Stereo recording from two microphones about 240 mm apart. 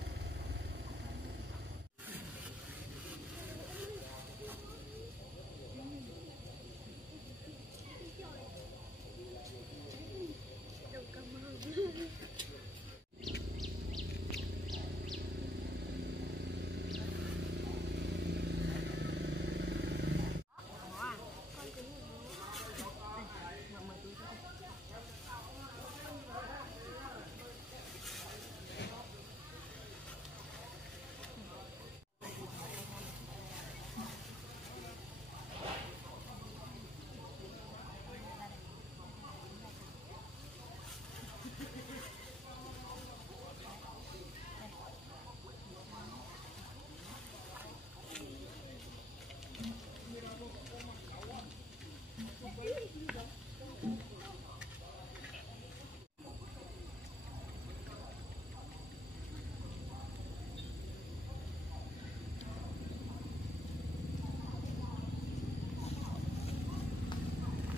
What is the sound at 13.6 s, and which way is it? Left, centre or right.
Bird, centre.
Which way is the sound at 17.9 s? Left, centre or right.
Right.